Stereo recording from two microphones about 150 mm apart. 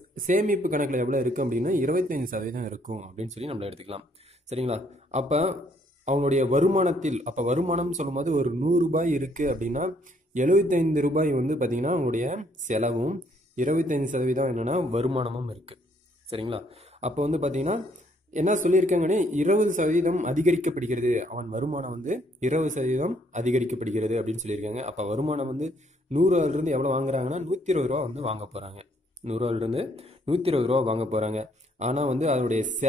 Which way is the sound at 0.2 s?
60° right (ahead or behind).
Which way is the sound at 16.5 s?
45° right (ahead or behind).